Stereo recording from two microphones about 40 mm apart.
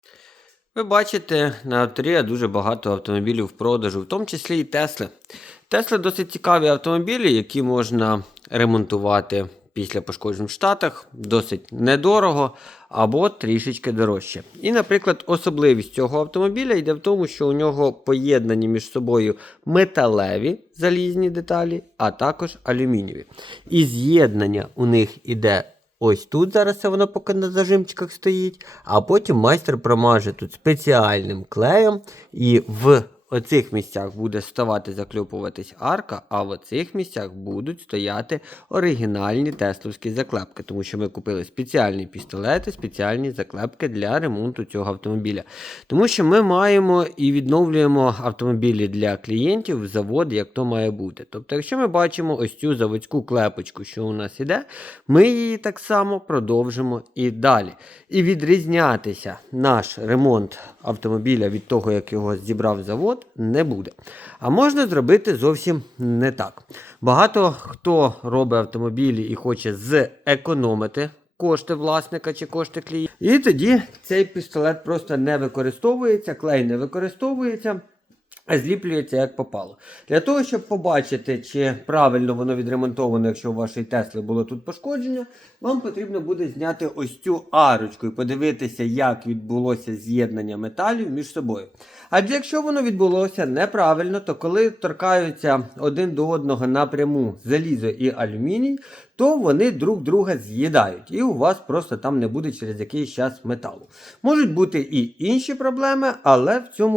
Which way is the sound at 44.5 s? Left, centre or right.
Right.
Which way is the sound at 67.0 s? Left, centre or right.
Right.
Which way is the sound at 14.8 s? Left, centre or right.
Right.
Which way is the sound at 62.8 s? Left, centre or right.
Right.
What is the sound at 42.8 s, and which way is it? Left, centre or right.
Speech, right.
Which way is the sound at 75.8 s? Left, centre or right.
Right.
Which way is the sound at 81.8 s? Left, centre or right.
Right.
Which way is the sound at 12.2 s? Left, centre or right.
Right.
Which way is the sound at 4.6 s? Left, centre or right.
Left.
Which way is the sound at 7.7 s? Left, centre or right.
Centre.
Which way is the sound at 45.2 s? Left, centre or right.
Centre.